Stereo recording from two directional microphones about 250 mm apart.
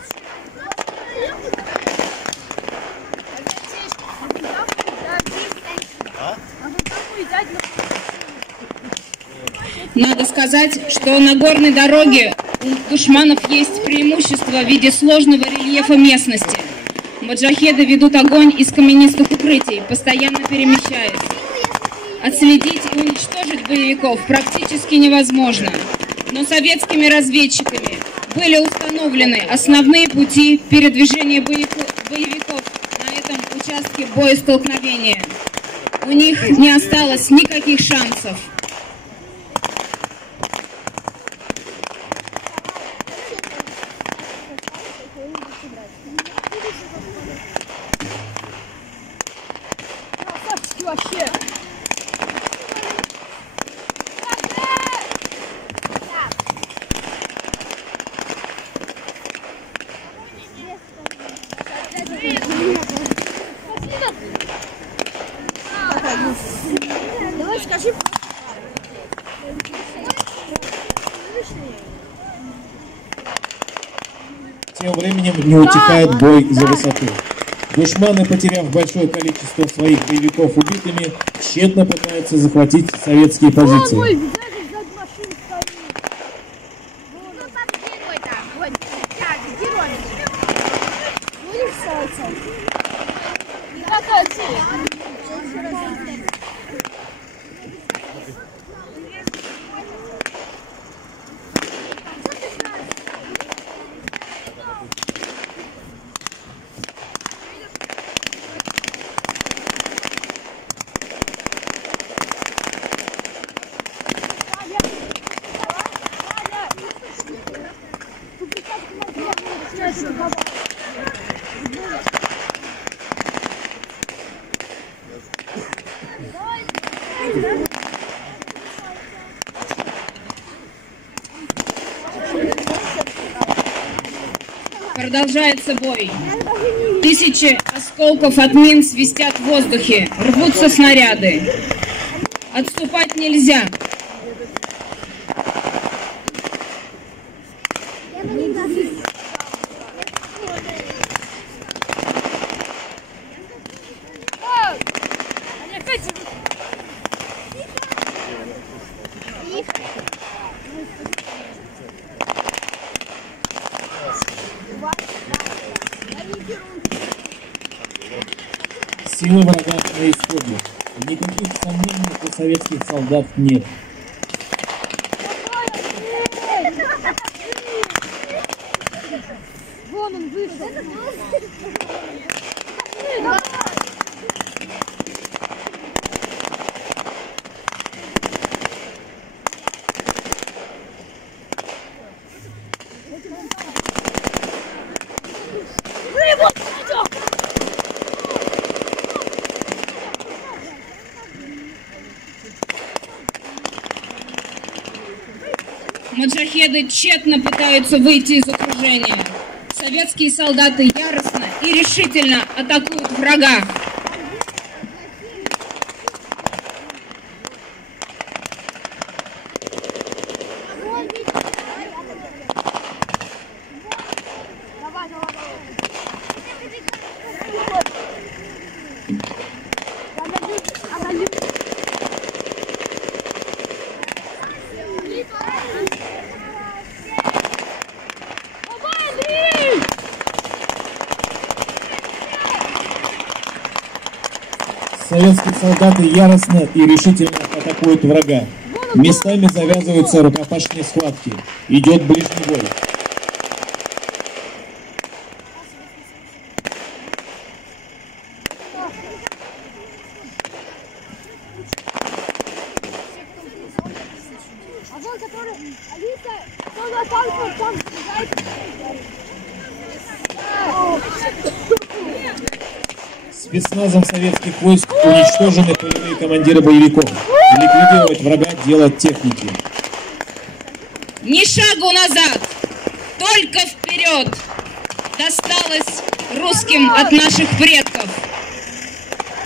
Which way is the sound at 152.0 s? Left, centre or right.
Right.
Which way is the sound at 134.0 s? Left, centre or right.
Centre.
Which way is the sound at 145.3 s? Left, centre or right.
Right.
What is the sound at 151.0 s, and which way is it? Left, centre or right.
Fireworks, centre.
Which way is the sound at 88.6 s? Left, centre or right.
Right.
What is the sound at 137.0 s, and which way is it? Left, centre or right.
A woman's voice, centre.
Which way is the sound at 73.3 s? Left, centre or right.
Centre.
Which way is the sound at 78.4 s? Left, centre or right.
Centre.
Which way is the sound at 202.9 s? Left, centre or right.
Centre.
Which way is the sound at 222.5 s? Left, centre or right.
Right.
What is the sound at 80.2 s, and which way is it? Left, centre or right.
Speech, left.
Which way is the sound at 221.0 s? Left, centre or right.
Right.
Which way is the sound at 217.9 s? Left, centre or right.
Centre.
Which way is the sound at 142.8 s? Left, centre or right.
Centre.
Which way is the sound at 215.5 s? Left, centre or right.
Centre.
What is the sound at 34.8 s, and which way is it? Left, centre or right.
Speech, centre.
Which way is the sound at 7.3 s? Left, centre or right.
Left.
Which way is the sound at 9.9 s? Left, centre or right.
Right.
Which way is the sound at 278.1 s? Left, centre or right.
Centre.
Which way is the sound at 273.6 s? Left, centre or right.
Centre.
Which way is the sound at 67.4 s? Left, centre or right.
Right.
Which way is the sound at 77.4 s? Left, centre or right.
Centre.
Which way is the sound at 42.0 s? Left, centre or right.
Centre.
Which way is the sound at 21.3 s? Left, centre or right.
Centre.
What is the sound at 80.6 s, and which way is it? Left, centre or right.
Speech, centre.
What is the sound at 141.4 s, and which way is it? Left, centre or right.
Speech, left.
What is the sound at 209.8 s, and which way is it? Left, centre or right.
Speech, centre.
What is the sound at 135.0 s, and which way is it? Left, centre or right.
Speech, centre.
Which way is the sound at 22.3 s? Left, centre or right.
Centre.